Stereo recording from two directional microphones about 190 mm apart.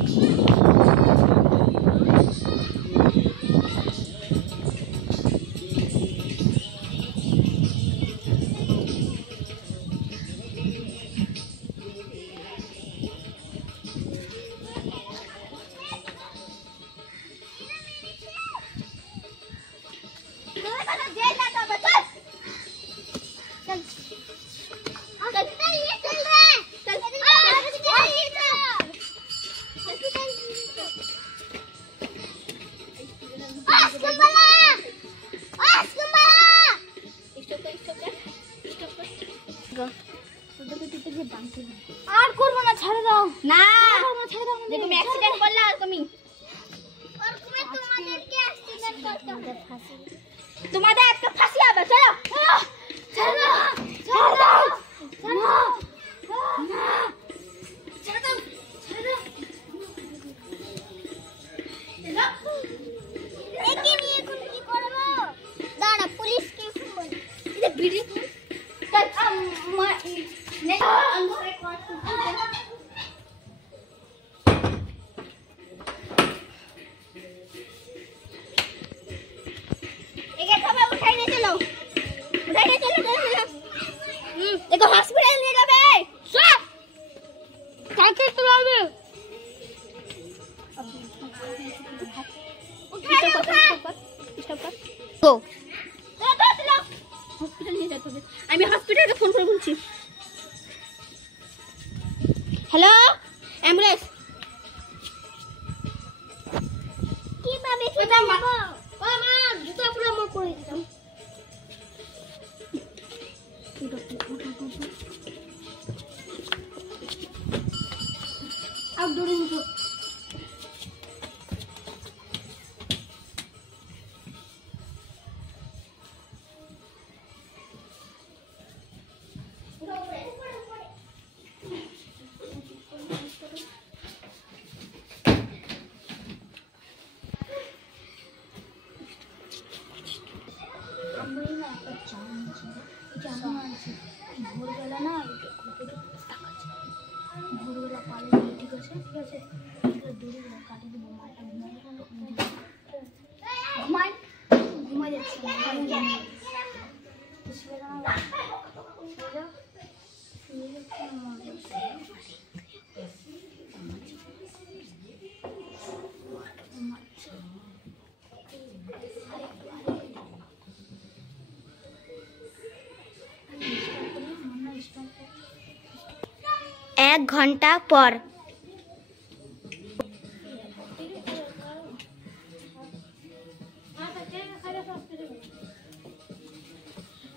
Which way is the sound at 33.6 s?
20° left (ahead or behind).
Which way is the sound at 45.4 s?
60° right (ahead or behind).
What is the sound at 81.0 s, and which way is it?
Music, 5° right (ahead or behind).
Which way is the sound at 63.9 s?
20° left (ahead or behind).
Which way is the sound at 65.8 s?
15° right (ahead or behind).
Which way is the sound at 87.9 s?
40° right (ahead or behind).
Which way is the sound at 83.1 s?
45° right (ahead or behind).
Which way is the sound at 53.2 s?
10° right (ahead or behind).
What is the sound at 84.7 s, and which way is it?
Children playing, 30° left (ahead or behind).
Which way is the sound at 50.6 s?
55° right (ahead or behind).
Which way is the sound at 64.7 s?
10° left (ahead or behind).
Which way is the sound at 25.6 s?
15° left (ahead or behind).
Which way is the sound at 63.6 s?
30° left (ahead or behind).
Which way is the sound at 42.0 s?
10° right (ahead or behind).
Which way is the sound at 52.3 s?
20° right (ahead or behind).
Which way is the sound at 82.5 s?
30° right (ahead or behind).